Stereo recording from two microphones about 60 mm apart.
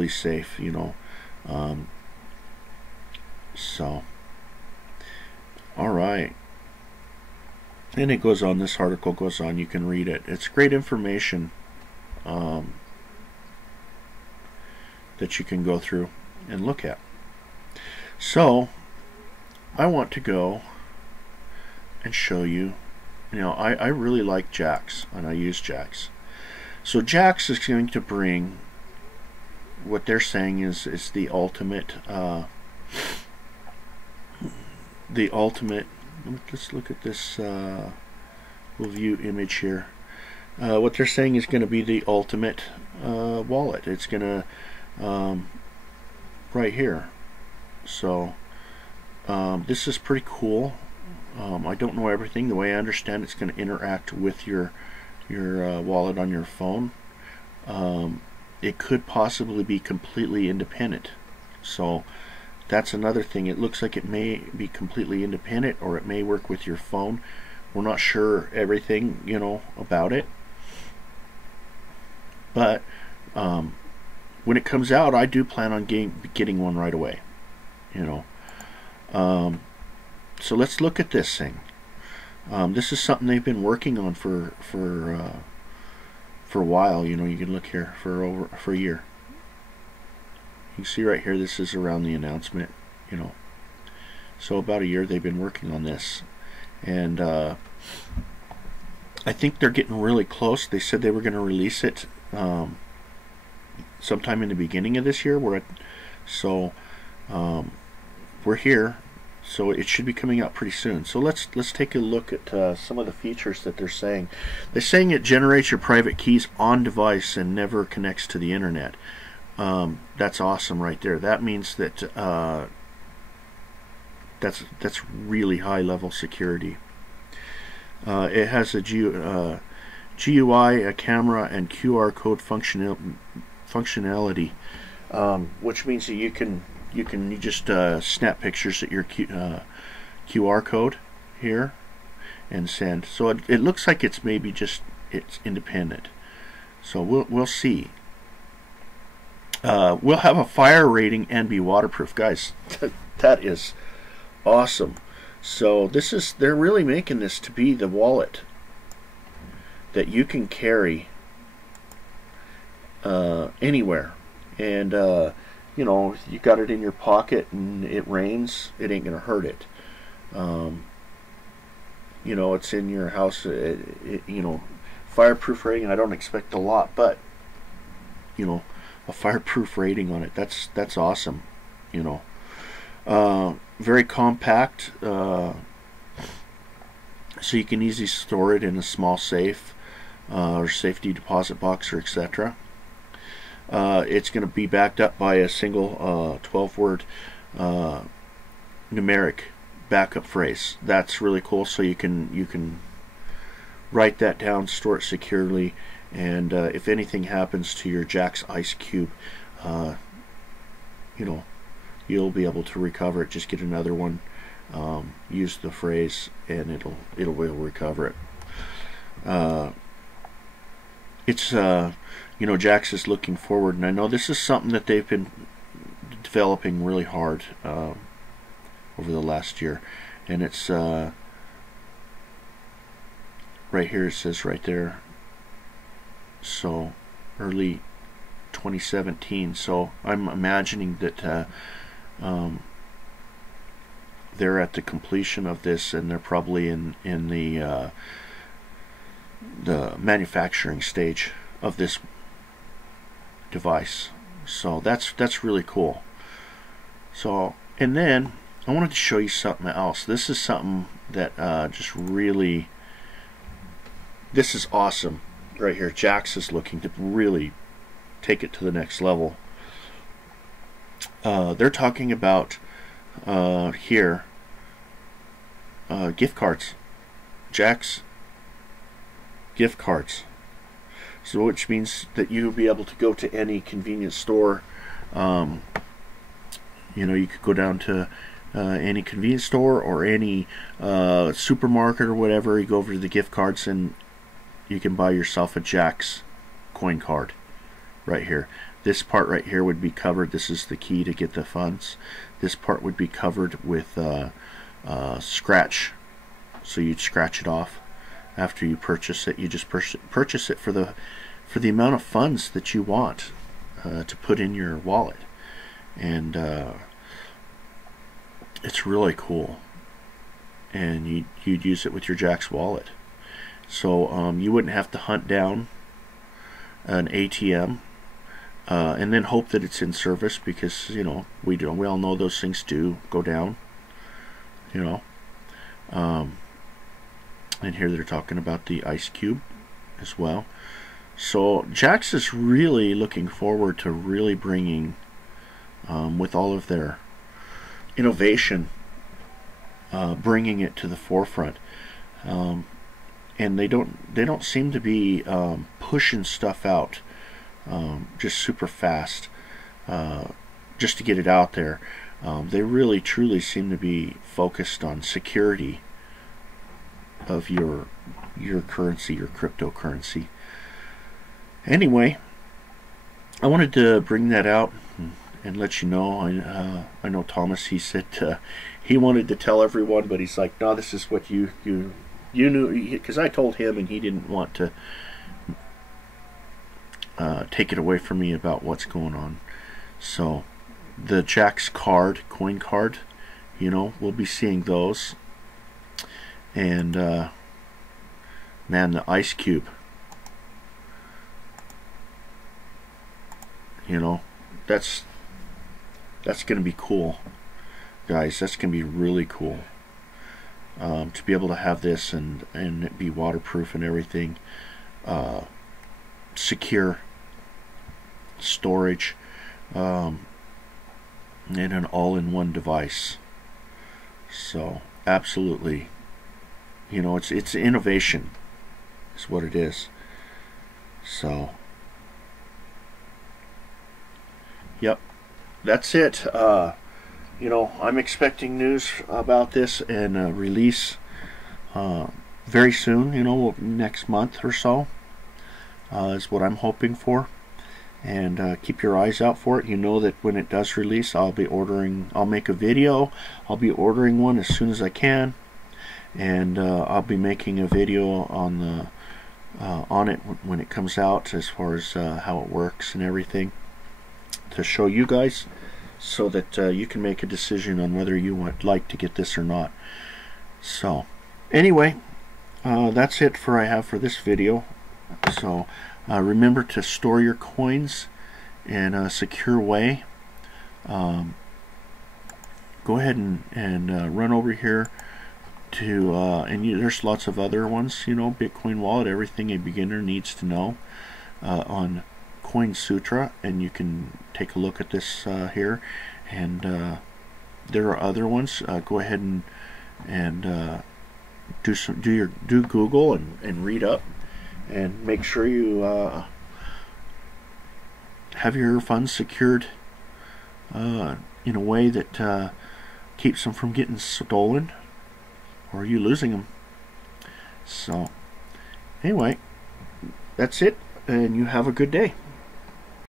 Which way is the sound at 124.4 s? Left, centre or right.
Centre.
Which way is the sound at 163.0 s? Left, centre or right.
Centre.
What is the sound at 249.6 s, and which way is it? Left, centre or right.
Speech, centre.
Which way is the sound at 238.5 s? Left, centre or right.
Centre.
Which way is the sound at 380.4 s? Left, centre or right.
Centre.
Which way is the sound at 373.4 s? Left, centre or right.
Centre.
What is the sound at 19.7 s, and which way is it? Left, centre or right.
Speech, centre.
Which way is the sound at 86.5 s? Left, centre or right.
Centre.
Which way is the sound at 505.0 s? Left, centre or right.
Right.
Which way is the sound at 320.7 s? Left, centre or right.
Centre.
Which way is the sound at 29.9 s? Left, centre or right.
Centre.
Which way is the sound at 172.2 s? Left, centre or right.
Centre.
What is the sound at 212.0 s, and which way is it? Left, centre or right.
Speech, centre.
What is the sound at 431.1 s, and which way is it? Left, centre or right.
Speech, centre.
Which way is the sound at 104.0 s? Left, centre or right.
Centre.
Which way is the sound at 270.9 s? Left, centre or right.
Centre.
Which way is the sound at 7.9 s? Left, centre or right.
Centre.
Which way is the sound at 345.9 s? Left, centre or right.
Centre.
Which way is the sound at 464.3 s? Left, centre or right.
Centre.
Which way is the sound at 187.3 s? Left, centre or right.
Centre.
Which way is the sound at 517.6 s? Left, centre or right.
Centre.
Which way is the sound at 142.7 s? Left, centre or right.
Centre.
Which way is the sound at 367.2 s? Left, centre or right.
Centre.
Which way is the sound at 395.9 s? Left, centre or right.
Centre.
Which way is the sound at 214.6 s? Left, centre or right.
Centre.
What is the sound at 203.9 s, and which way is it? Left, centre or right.
Speech, centre.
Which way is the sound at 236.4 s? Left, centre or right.
Centre.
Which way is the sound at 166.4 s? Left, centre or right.
Centre.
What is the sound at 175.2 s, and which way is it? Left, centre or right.
Speech, centre.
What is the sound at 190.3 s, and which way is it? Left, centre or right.
Speech, centre.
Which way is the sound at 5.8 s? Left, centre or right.
Centre.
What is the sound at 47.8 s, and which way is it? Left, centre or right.
Speech, centre.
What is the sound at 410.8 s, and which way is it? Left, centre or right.
Speech, centre.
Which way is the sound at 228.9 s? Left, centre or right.
Centre.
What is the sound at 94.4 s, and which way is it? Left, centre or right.
Speech, centre.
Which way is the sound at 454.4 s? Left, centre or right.
Centre.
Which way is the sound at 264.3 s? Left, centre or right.
Centre.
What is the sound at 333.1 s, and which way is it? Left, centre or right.
Speech, centre.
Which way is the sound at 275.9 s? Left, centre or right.
Centre.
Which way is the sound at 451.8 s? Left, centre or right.
Centre.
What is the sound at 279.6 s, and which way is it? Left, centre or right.
Speech, centre.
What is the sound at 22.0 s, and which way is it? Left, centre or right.
Speech, centre.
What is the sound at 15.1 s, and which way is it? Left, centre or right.
Speech, centre.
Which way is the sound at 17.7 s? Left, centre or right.
Centre.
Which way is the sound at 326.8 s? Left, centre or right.
Centre.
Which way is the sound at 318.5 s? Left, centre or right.
Centre.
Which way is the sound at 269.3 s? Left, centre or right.
Centre.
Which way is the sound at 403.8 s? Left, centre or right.
Centre.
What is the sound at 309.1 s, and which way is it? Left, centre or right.
Speech, centre.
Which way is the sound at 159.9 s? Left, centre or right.
Centre.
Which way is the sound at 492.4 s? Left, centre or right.
Centre.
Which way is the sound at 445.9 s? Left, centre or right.
Centre.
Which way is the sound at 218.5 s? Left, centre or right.
Centre.